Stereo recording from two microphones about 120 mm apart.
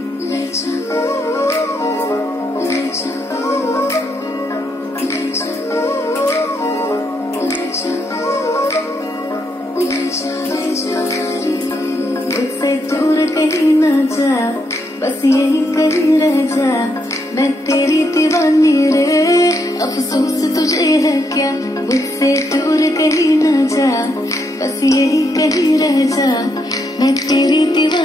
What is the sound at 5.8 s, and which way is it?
Music, 25° left (ahead or behind).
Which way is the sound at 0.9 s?
20° left (ahead or behind).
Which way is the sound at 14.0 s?
25° left (ahead or behind).